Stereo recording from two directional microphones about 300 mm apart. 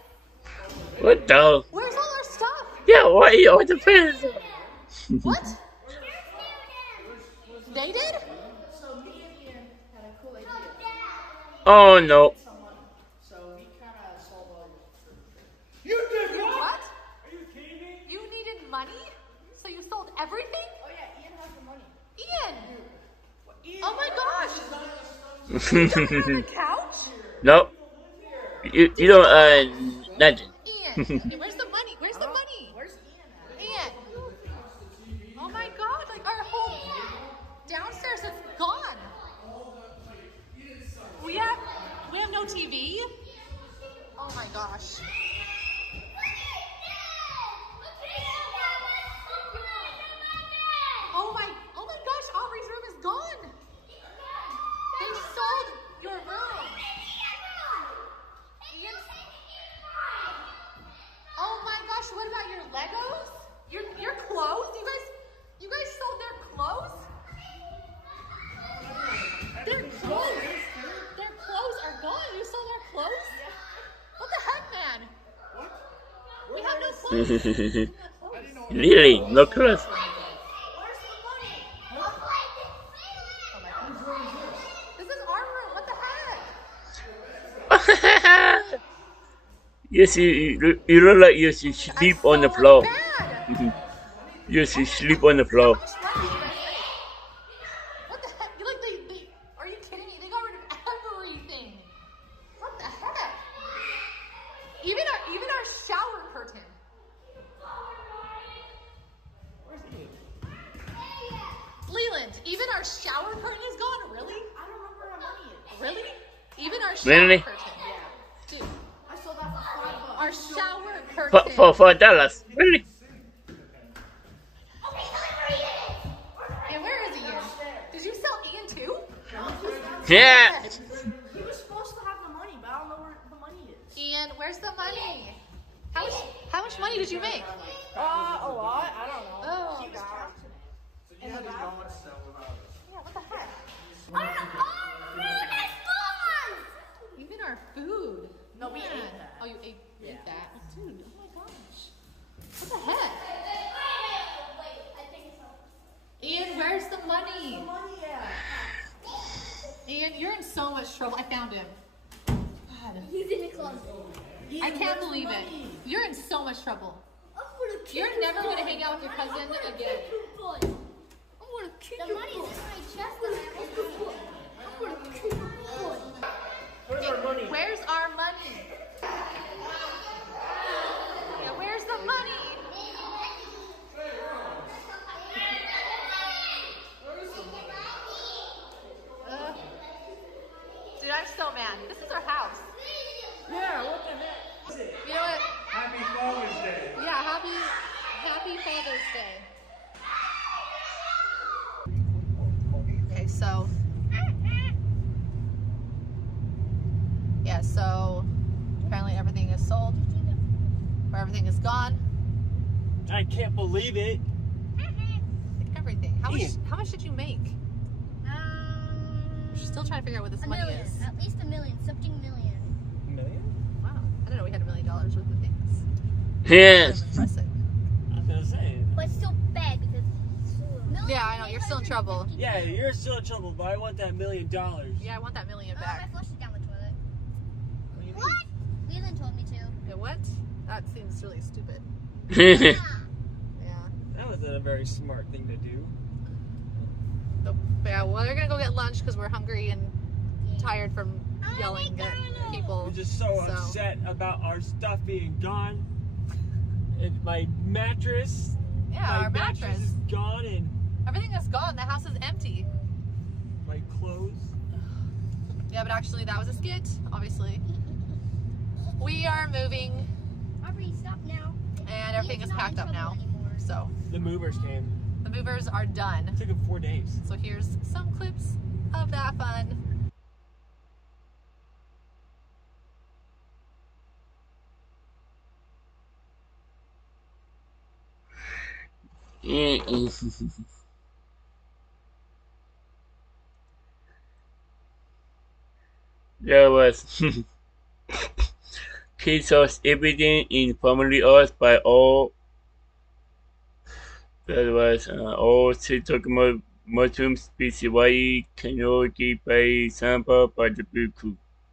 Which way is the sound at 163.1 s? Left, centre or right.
Centre.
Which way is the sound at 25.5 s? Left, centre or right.
Centre.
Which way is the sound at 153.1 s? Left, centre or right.
Centre.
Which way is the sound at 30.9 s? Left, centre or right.
Centre.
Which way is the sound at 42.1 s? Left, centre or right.
Right.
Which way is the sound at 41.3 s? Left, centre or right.
Centre.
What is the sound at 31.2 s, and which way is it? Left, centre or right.
Music, centre.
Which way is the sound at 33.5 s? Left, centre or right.
Centre.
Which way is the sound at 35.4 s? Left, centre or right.
Centre.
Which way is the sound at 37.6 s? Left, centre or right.
Centre.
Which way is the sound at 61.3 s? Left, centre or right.
Centre.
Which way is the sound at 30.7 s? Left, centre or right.
Centre.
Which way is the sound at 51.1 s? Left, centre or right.
Centre.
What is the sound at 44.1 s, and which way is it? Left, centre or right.
Music, centre.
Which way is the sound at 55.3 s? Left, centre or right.
Centre.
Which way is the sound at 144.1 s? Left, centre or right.
Centre.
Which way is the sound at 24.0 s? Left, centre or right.
Centre.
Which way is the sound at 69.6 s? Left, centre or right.
Right.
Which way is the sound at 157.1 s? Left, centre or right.
Centre.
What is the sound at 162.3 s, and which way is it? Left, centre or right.
Door, centre.